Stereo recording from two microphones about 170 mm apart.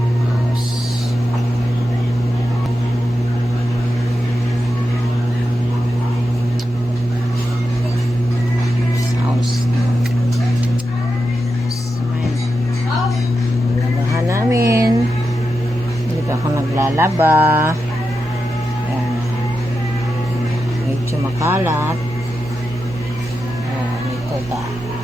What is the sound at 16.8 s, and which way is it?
Speech, 15° right (ahead or behind).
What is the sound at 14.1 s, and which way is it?
Music, 15° right (ahead or behind).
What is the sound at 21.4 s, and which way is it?
Speech, 15° right (ahead or behind).